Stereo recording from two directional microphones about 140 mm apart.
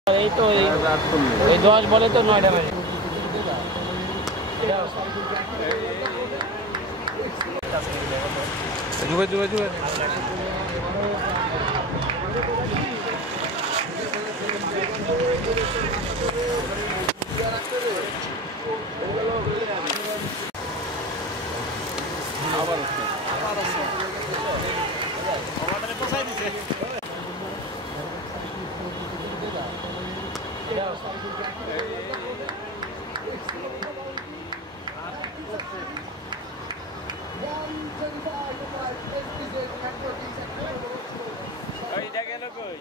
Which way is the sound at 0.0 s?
40° right (ahead or behind).